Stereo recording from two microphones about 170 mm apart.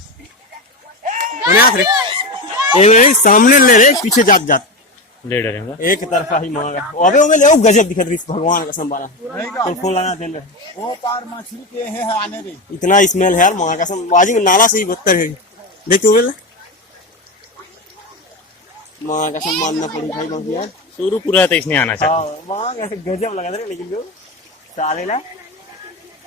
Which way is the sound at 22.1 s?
40° left (ahead or behind).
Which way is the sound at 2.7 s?
40° left (ahead or behind).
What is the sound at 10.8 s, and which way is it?
Speech, 25° left (ahead or behind).